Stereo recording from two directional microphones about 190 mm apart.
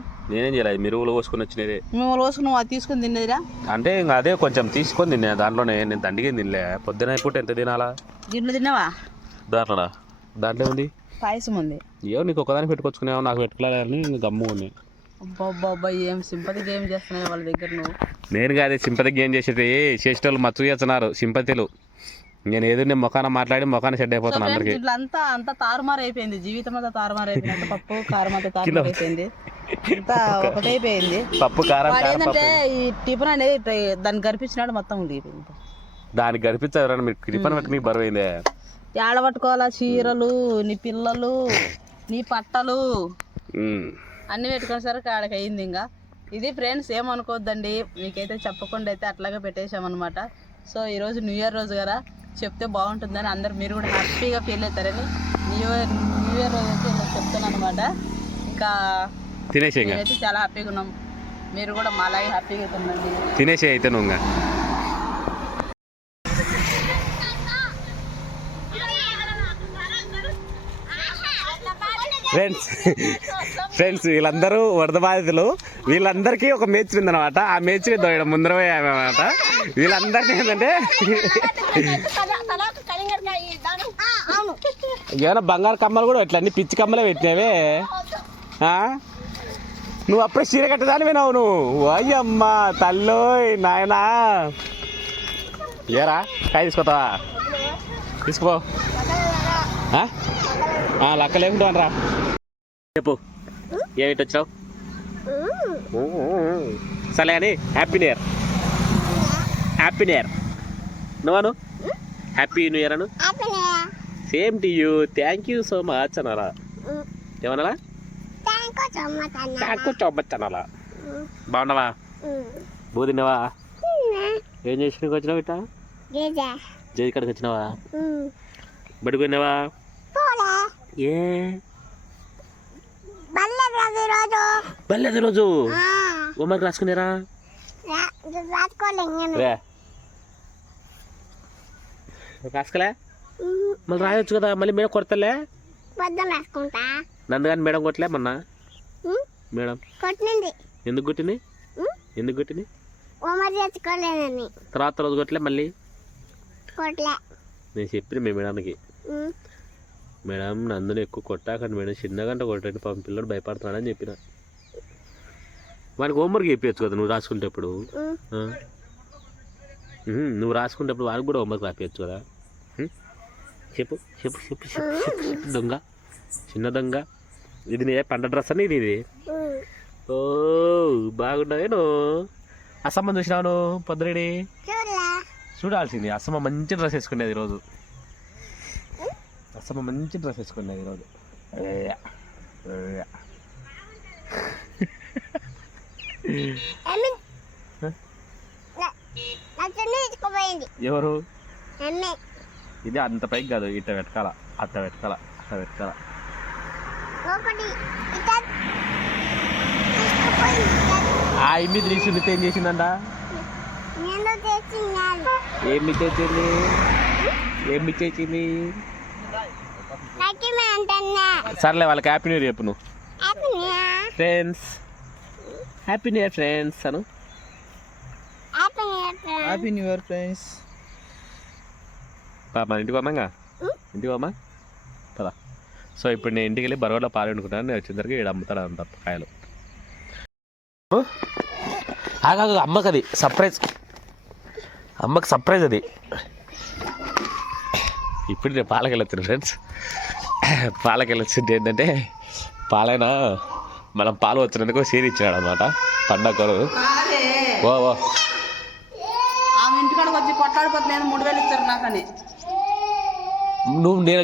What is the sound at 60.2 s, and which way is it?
Speech, 5° right (ahead or behind).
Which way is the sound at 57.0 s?
35° left (ahead or behind).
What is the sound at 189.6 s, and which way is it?
Speech, 20° left (ahead or behind).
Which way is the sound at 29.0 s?
35° right (ahead or behind).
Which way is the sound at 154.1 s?
10° right (ahead or behind).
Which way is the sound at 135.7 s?
15° right (ahead or behind).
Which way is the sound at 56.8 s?
15° left (ahead or behind).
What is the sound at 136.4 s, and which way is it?
Speech, centre (ahead or behind).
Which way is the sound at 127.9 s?
10° right (ahead or behind).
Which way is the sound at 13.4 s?
40° right (ahead or behind).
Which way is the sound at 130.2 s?
15° right (ahead or behind).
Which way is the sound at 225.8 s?
5° left (ahead or behind).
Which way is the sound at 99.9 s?
25° right (ahead or behind).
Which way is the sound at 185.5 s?
5° left (ahead or behind).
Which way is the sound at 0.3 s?
10° right (ahead or behind).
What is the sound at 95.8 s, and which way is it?
Speech, 20° right (ahead or behind).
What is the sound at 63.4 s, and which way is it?
Speech, 20° right (ahead or behind).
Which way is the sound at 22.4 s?
20° right (ahead or behind).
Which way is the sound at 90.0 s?
15° right (ahead or behind).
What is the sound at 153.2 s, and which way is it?
A child's voice, 10° right (ahead or behind).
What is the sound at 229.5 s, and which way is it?
Speech, 10° right (ahead or behind).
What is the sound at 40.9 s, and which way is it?
A man's voice, 5° right (ahead or behind).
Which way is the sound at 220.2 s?
25° right (ahead or behind).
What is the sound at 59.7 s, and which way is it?
Speech, 25° right (ahead or behind).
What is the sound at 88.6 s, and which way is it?
Speech, 20° right (ahead or behind).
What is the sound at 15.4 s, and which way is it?
Speech, 20° right (ahead or behind).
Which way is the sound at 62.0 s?
Centre (ahead or behind).